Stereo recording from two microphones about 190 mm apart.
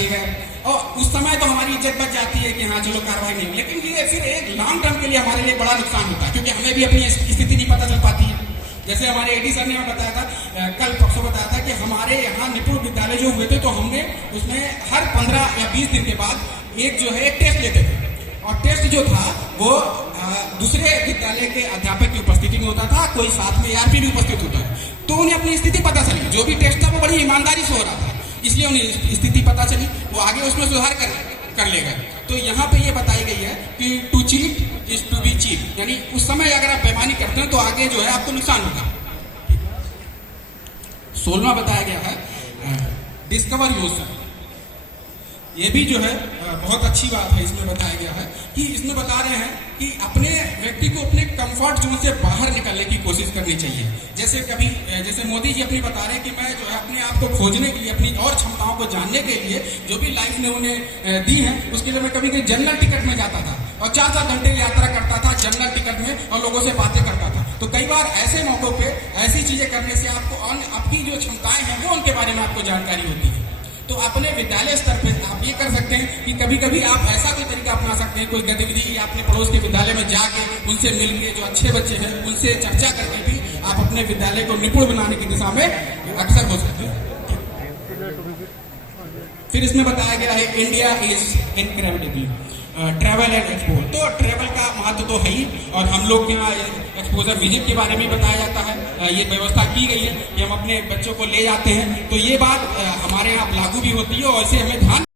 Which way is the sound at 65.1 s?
25° right (ahead or behind).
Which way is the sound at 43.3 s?
20° right (ahead or behind).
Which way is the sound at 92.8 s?
35° right (ahead or behind).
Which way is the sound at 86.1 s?
30° right (ahead or behind).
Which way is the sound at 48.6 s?
30° right (ahead or behind).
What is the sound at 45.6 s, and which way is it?
A man's voice, 30° right (ahead or behind).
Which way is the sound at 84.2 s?
30° right (ahead or behind).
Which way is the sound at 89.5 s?
30° right (ahead or behind).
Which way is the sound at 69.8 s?
25° right (ahead or behind).